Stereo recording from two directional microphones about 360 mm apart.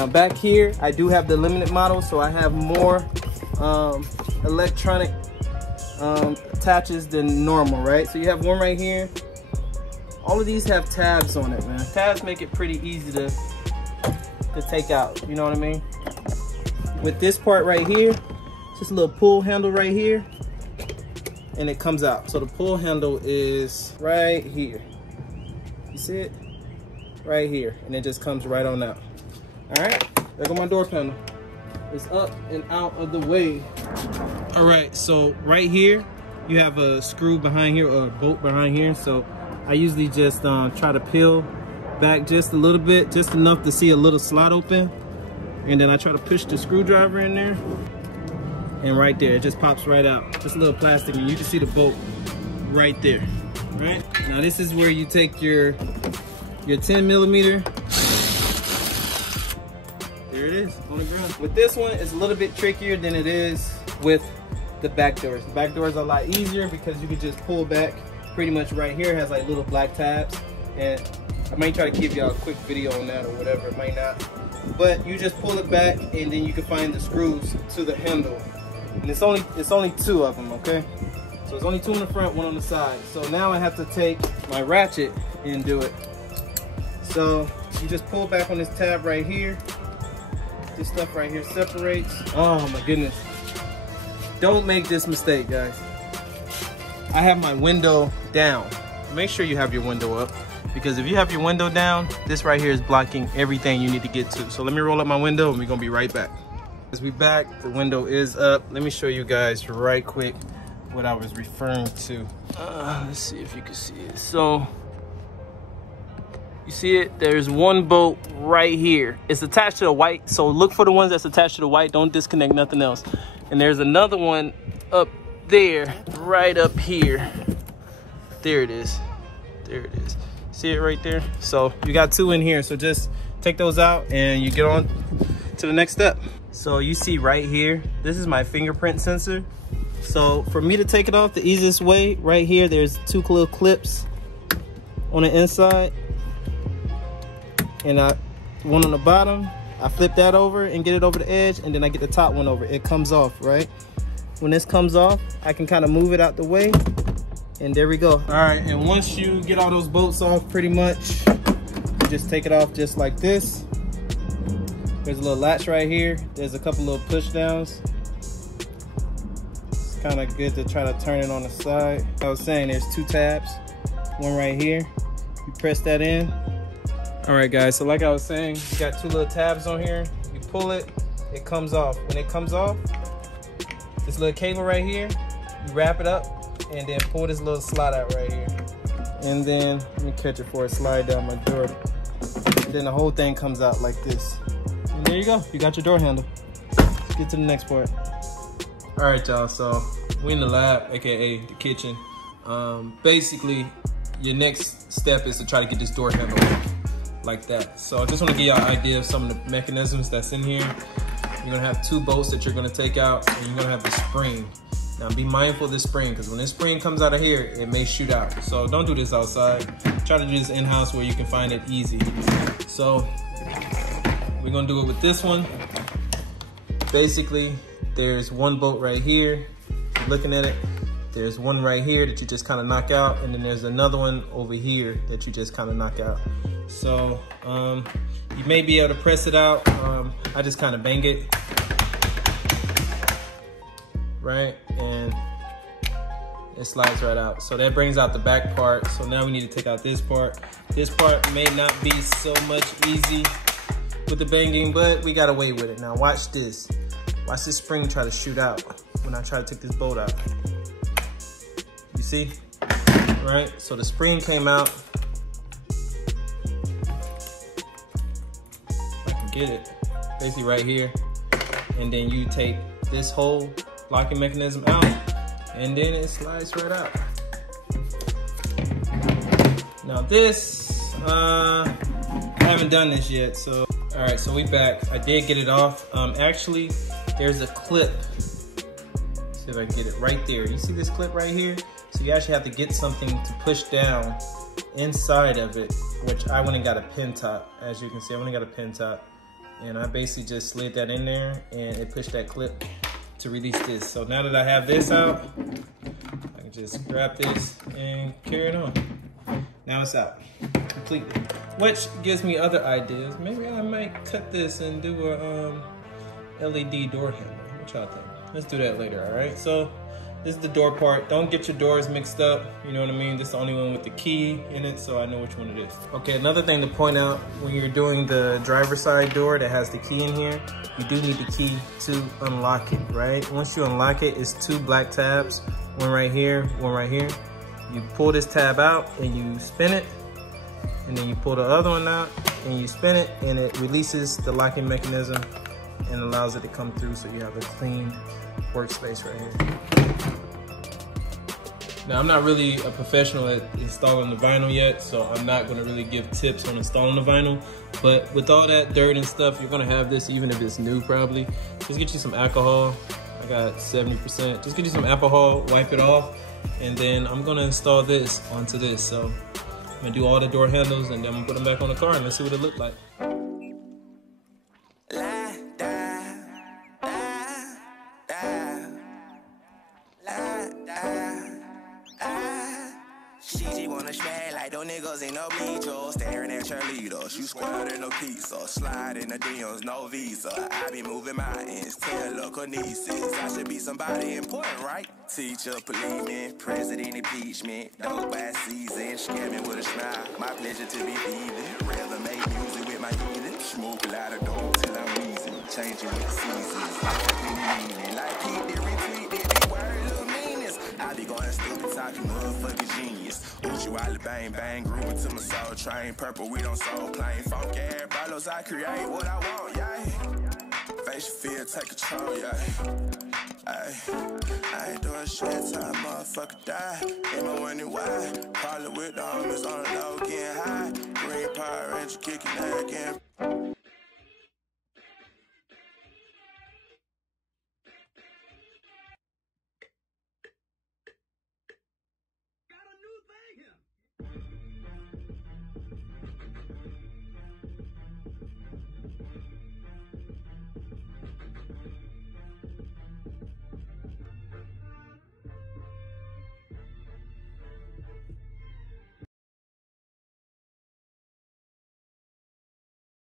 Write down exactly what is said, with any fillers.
Now back here, I do have the limited model, so I have more um, electronic um, attaches than normal, right? So you have one right here. All of these have tabs on it, man. Tabs make it pretty easy to, to take out, you know what I mean? With this part right here, just a little pull handle right here, and it comes out. So the pull handle is right here. You see it? Right here, and it just comes right on out. All right, there go my door panel. It's up and out of the way. All right, so right here, you have a screw behind here or a bolt behind here. So I usually just um, try to peel back just a little bit, just enough to see a little slot open. And then I try to push the screwdriver in there. And right there, it just pops right out. Just a little plastic, and you can see the bolt right there, right? Now this is where you take your, your ten millimeter. There it is, on the ground. With this one, it's a little bit trickier than it is with the back doors. The back doors are a lot easier because you can just pull back. Pretty much right here has like little black tabs, and I might try to give y'all a quick video on that or whatever, it might not. But you just pull it back, and then you can find the screws to the handle. And it's only it's only two of them, okay? So it's only two in the front, one on the side. So now I have to take my ratchet and do it. So you just pull back on this tab right here. This stuff right here separates. Oh my goodness. Don't make this mistake, guys. I have my window down. Make sure you have your window up, because if you have your window down, this right here is blocking everything you need to get to. So let me roll up my window and we're gonna be right back. As we back, the window is up. Let me show you guys right quick what I was referring to. Uh, let's see if you can see it. So you see it? There's one bolt right here. It's attached to the white, so look for the ones that's attached to the white. Don't disconnect nothing else. And there's another one up there, right up here. There it is. There it is. See it right there? So you got two in here. So just take those out and you get on to the next step. So you see right here, this is my fingerprint sensor. So for me to take it off the easiest way, right here, there's two little clips on the inside. And I, one on the bottom, I flip that over and get it over the edge, and then I get the top one over. It comes off, right? When this comes off, I can kind of move it out the way, and there we go. All right, and once you get all those bolts off, pretty much, you just take it off just like this. There's a little latch right here. There's a couple little push downs. It's kind of good to try to turn it on the side. I was saying there's two tabs, one right here. You press that in. All right, guys, so like I was saying, you got two little tabs on here. You pull it, it comes off. When it comes off, this little cable right here, you wrap it up and then pull this little slot out right here. And then, let me catch it before it slide down my door. And then the whole thing comes out like this. And there you go, you got your door handle. Let's get to the next part. All right, y'all, so we in the lab, A K A the kitchen. Um, basically, your next step is to try to get this door handle like that. So I just want to give y'all an idea of some of the mechanisms that's in here. You're gonna have two bolts that you're gonna take out, and you're gonna have the spring. Now be mindful of this spring, because when this spring comes out of here, it may shoot out. So don't do this outside. Try to do this in-house where you can find it easy. So we're gonna do it with this one. Basically, there's one bolt right here. If you're looking at it, there's one right here that you just kind of knock out, and then there's another one over here that you just kind of knock out. So um, you may be able to press it out. Um, I just kind of bang it. right? And it slides right out. So that brings out the back part. So now we need to take out this part. This part may not be so much easy with the banging, but we got away with it. Now watch this. Watch this spring try to shoot out when I try to take this bolt out. You see, right? So the spring came out. If I can get it, basically right here. And then you take this whole locking mechanism out, and then it slides right out. Now this, uh, I haven't done this yet, so. All right, so we back. I did get it off. Um, actually, there's a clip. Let's see if I can get it right there. You see this clip right here? So you actually have to get something to push down inside of it, which I went and got a pin top. As you can see, I went and got a pin top. And I basically just slid that in there and it pushed that clip to release this. So now that I have this out, I can just grab this and carry it on. Now it's out completely, which gives me other ideas. Maybe I might cut this and do a um, L E D door handle. What y'all think? Let's do that later, all right? So this is the door part. Don't get your doors mixed up. You know what I mean? This is the only one with the key in it, so I know which one it is. Okay, another thing to point out, when you're doing the driver's side door that has the key in here, you do need the key to unlock it, right? Once you unlock it, it's two black tabs, one right here, one right here. You pull this tab out and you spin it, and then you pull the other one out and you spin it, and it releases the locking mechanism and allows it to come through, so you have a clean workspace right here. Now, I'm not really a professional at installing the vinyl yet, so I'm not gonna really give tips on installing the vinyl, but with all that dirt and stuff, you're gonna have this even if it's new probably. Just get you some alcohol. I got seventy percent. Just get you some alcohol, wipe it off, and then I'm gonna install this onto this. So I'm gonna do all the door handles, and then I'm gonna put them back on the car and let's see what it looked like. In no bleachers, staring at cheerleaders. You squared in a pizza, slide in the D Ms, no visa. I be moving my ends, telekinesis. I should be somebody important, right? Teacher, policeman, president, impeachment, dope by season, scamming with a smile. My pleasure to be feeling. Rather make music with my healing. Smoke a lot of dope till I'm wheezing. Changing with the seasons. Like keep it, retweet it, be worried, little meanness. I be going stupid, talking motherfucking genius. Usually bang bang, grooving to my soul train. Purple, we don't soul plane. Funk air, bottles, I create what I want, yeah. Face your fear, take control, yeah. Ay, I ain't doing shit till a motherfucker die. Ain't my wondering why. Probably with the homies on the low, getting high. Green Power Ranger kicking that again.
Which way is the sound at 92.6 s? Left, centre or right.
Centre.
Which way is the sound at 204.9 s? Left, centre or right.
Centre.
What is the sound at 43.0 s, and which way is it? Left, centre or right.
Speech, centre.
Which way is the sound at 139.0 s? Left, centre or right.
Centre.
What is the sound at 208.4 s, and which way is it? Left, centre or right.
Speech, centre.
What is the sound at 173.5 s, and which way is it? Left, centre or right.
Music, centre.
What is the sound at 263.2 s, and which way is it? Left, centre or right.
Speech, centre.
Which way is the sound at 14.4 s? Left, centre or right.
Centre.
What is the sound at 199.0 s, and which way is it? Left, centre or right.
A man's voice, centre.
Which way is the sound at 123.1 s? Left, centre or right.
Centre.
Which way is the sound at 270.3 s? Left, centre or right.
Centre.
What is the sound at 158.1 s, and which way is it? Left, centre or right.
Speech, centre.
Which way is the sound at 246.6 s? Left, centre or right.
Centre.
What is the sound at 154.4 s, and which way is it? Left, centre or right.
Speech, left.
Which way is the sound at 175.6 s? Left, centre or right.
Centre.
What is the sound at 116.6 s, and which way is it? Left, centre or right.
Speech, centre.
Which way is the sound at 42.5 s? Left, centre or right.
Centre.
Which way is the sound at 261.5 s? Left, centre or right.
Centre.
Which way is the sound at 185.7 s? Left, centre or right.
Centre.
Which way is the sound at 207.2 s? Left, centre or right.
Centre.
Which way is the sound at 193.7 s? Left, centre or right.
Centre.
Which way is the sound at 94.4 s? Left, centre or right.
Centre.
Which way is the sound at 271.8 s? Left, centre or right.
Centre.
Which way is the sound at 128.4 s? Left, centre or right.
Centre.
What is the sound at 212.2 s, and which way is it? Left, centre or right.
Speech, centre.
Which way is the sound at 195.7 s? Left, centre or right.
Centre.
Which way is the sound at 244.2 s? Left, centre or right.
Centre.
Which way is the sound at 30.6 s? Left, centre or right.
Centre.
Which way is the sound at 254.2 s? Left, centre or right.
Centre.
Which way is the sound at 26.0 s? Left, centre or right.
Centre.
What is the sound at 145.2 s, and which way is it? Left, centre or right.
Speech, centre.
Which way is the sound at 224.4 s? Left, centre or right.
Centre.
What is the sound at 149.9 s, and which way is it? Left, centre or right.
Speech, centre.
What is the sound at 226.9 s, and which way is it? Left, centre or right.
Speech, centre.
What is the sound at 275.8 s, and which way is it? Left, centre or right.
Speech, centre.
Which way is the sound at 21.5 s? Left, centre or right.
Centre.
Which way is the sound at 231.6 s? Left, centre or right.
Centre.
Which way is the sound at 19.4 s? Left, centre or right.
Centre.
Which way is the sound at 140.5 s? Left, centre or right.
Centre.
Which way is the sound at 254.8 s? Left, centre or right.
Centre.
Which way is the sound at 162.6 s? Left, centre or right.
Centre.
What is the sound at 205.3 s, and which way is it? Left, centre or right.
A man's voice, centre.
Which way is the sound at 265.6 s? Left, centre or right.
Centre.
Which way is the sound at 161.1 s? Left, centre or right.
Centre.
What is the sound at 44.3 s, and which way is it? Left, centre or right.
Speech, centre.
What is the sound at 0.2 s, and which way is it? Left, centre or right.
Speech, centre.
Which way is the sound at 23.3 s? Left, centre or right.
Centre.